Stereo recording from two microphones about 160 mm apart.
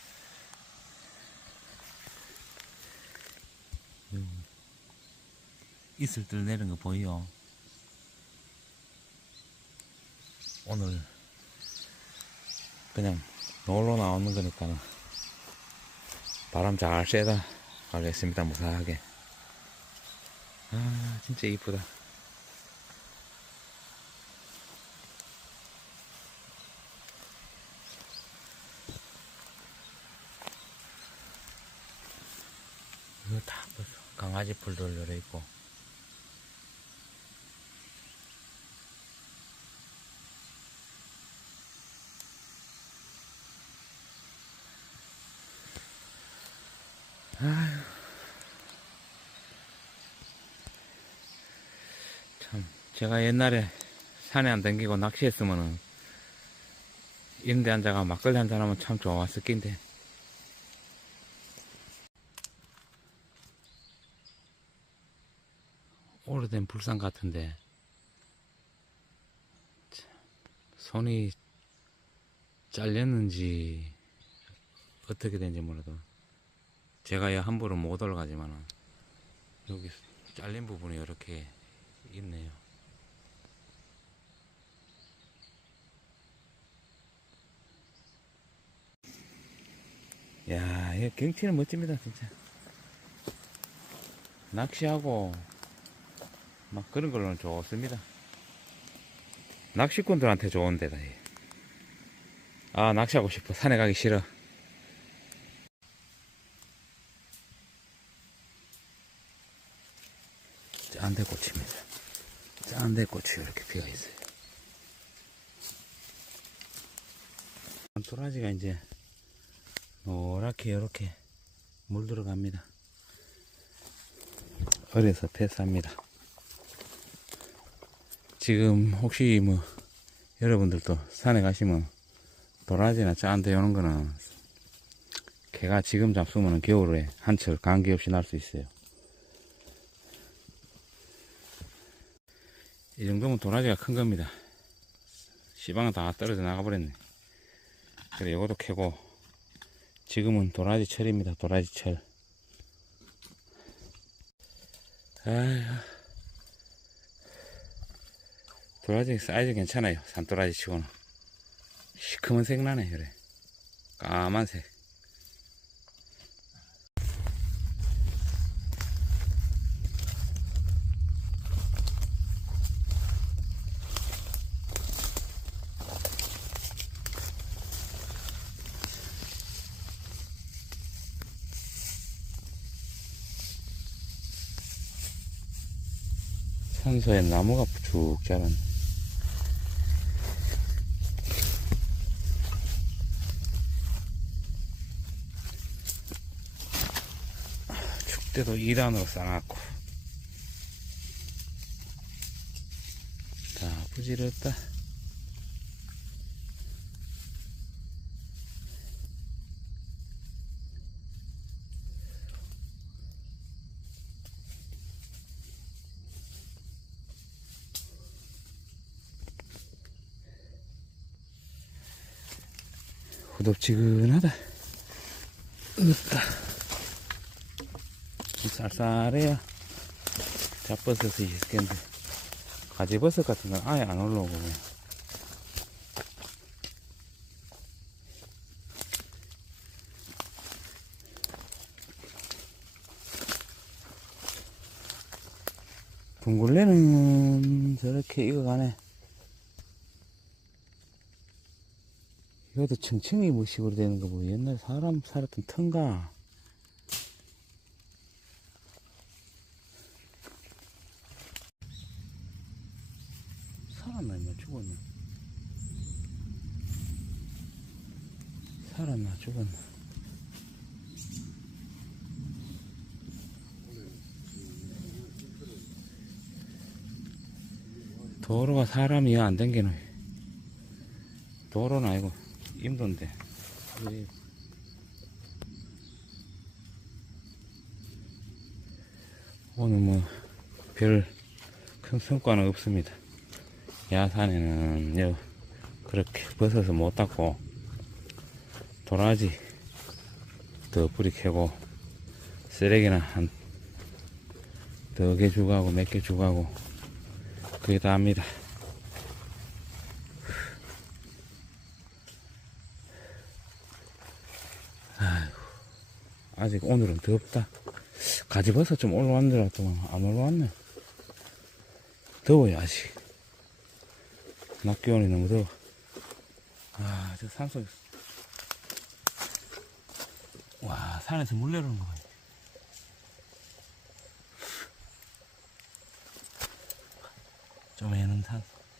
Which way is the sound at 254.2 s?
25° right (ahead or behind).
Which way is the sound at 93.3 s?
30° left (ahead or behind).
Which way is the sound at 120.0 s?
Centre (ahead or behind).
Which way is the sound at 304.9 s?
15° left (ahead or behind).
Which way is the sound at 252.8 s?
35° right (ahead or behind).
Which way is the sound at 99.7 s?
5° right (ahead or behind).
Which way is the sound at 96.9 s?
5° right (ahead or behind).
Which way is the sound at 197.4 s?
15° right (ahead or behind).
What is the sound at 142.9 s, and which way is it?
Speech, 5° right (ahead or behind).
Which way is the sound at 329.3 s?
25° left (ahead or behind).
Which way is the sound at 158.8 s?
5° right (ahead or behind).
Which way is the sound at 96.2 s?
30° left (ahead or behind).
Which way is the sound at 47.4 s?
15° right (ahead or behind).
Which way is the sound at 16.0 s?
5° right (ahead or behind).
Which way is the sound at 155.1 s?
Centre (ahead or behind).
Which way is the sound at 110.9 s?
15° right (ahead or behind).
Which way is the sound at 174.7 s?
20° right (ahead or behind).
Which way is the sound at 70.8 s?
Centre (ahead or behind).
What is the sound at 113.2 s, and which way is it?
Speech, 15° right (ahead or behind).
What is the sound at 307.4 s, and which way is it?
Pigeon, 10° left (ahead or behind).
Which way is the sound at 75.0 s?
Centre (ahead or behind).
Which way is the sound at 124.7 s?
5° right (ahead or behind).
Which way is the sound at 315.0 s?
5° right (ahead or behind).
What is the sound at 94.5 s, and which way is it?
Speech, centre (ahead or behind).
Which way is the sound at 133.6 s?
15° right (ahead or behind).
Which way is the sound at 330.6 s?
10° left (ahead or behind).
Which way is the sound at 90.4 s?
5° left (ahead or behind).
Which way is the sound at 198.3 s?
Centre (ahead or behind).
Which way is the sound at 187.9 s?
25° left (ahead or behind).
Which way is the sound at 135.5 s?
25° right (ahead or behind).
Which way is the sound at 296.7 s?
Centre (ahead or behind).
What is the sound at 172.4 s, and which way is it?
Horse, 15° right (ahead or behind).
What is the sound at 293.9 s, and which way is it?
Speech, centre (ahead or behind).